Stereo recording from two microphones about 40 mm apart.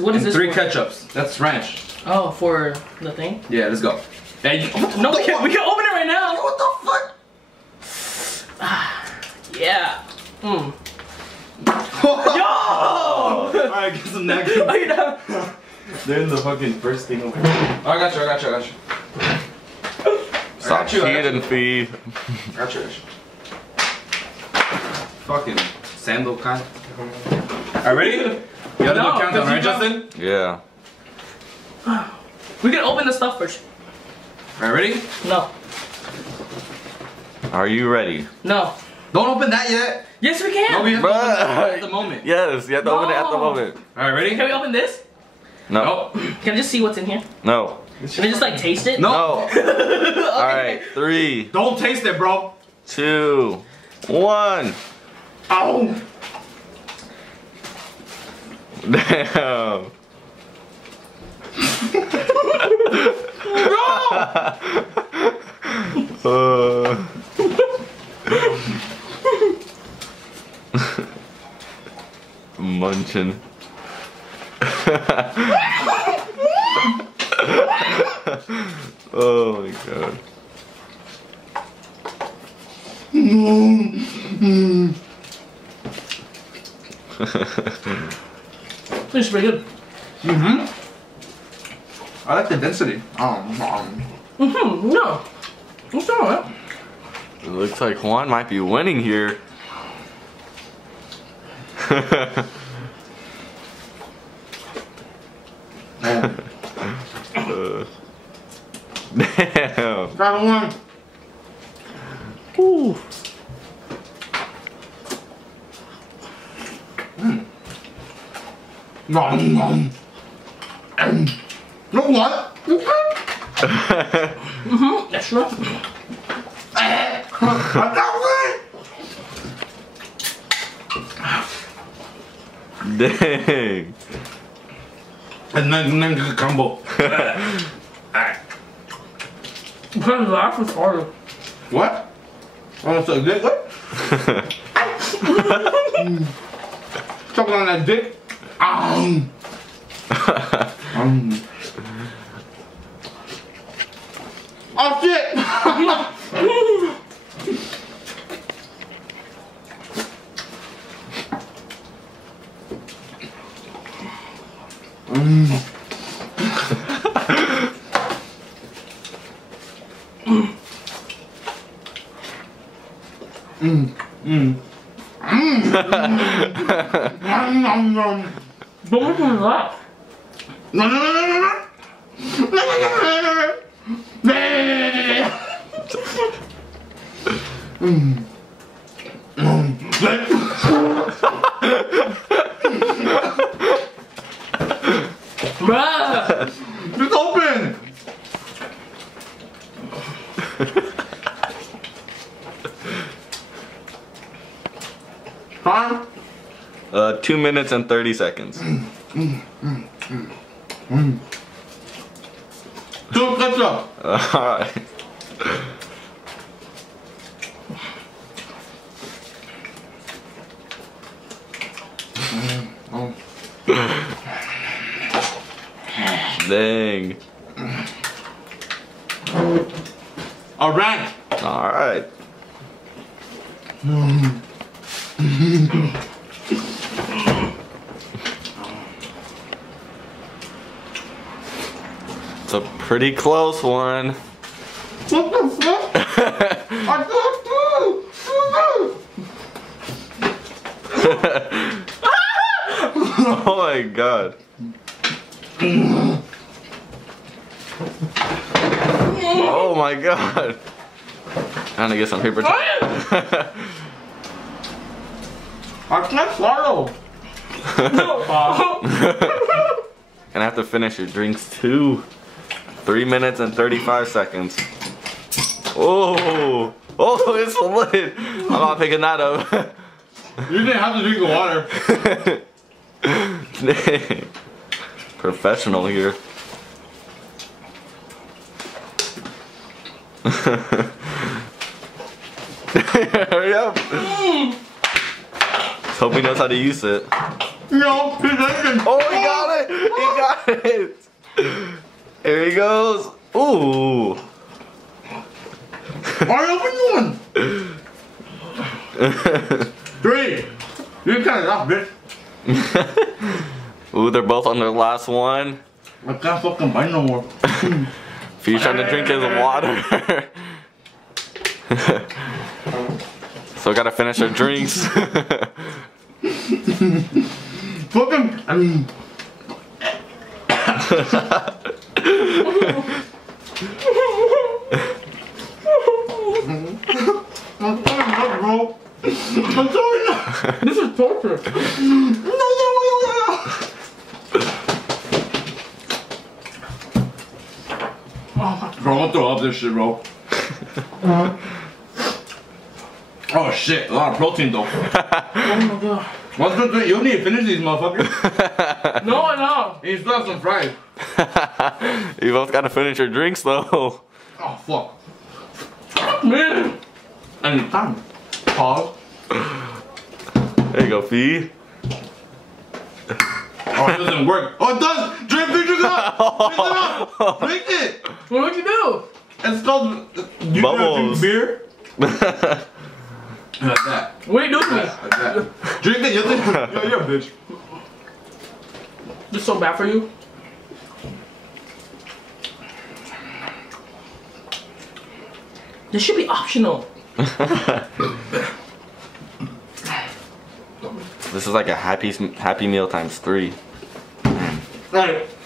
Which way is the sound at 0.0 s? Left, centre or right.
Centre.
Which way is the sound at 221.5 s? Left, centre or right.
Centre.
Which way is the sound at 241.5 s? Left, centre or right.
Centre.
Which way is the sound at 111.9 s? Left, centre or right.
Centre.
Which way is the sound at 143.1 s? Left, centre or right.
Centre.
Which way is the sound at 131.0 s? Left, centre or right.
Centre.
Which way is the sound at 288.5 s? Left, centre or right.
Centre.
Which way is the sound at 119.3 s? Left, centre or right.
Centre.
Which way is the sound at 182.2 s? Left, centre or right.
Centre.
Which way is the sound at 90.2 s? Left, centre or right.
Centre.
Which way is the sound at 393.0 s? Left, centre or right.
Centre.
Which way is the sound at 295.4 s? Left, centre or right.
Centre.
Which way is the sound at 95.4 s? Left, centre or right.
Centre.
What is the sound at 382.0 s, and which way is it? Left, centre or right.
Dishes, centre.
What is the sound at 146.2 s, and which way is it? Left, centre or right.
Pigeon, centre.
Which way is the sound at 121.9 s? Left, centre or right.
Centre.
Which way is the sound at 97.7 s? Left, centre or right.
Centre.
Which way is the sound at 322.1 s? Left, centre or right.
Centre.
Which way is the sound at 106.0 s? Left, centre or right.
Centre.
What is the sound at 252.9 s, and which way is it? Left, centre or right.
Speech, centre.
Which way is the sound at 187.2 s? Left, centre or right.
Centre.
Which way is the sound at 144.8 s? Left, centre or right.
Centre.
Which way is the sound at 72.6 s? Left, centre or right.
Centre.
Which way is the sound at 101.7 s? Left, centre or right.
Centre.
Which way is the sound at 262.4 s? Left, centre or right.
Centre.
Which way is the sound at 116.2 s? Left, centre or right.
Centre.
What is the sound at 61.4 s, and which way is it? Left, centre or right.
Chuckle, centre.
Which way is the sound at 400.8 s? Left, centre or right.
Centre.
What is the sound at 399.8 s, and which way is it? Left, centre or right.
Dog, centre.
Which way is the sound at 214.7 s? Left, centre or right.
Centre.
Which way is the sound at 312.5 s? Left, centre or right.
Centre.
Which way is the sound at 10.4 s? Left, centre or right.
Centre.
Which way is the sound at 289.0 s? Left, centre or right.
Centre.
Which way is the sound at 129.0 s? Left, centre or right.
Centre.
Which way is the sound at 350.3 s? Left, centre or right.
Centre.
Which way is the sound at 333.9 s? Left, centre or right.
Centre.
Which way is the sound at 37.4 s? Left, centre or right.
Centre.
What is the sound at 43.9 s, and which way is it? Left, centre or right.
Speech, centre.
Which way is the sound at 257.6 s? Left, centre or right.
Centre.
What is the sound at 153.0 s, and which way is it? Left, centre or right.
Train, centre.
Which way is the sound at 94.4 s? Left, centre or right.
Centre.